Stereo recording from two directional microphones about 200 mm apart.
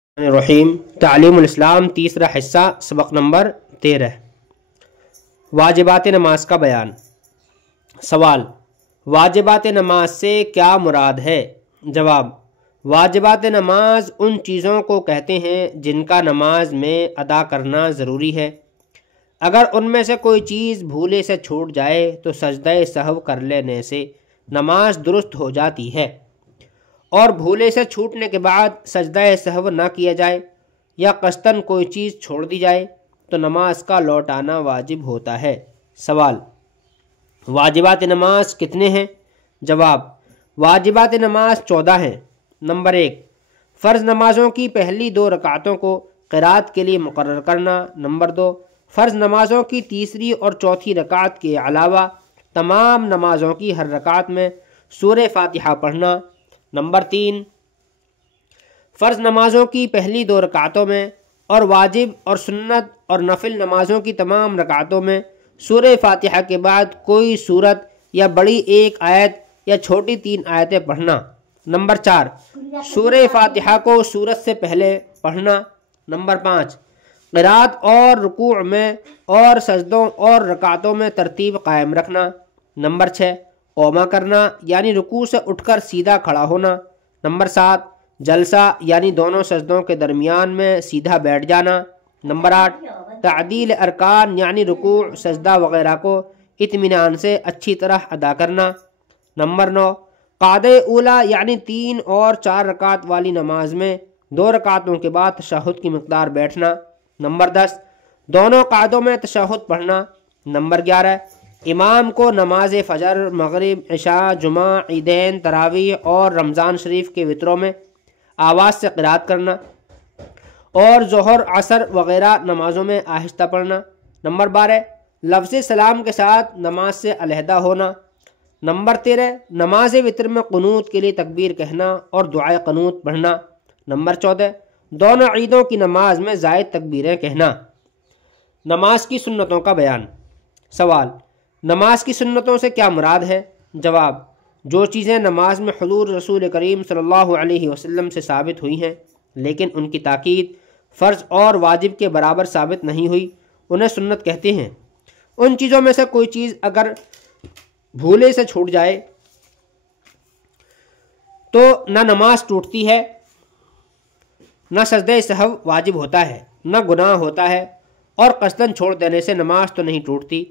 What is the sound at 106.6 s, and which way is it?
Speech, 40° left (ahead or behind).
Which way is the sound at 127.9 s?
35° left (ahead or behind).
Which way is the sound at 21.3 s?
40° left (ahead or behind).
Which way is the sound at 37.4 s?
35° left (ahead or behind).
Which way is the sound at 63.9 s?
40° left (ahead or behind).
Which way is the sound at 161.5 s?
50° left (ahead or behind).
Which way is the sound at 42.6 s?
45° left (ahead or behind).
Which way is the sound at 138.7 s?
30° left (ahead or behind).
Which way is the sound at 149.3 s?
40° left (ahead or behind).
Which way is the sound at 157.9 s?
45° left (ahead or behind).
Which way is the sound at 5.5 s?
40° left (ahead or behind).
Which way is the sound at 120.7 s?
40° left (ahead or behind).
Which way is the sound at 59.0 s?
40° left (ahead or behind).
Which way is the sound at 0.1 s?
45° left (ahead or behind).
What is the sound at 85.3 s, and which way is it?
Speech, 45° left (ahead or behind).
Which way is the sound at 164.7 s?
40° left (ahead or behind).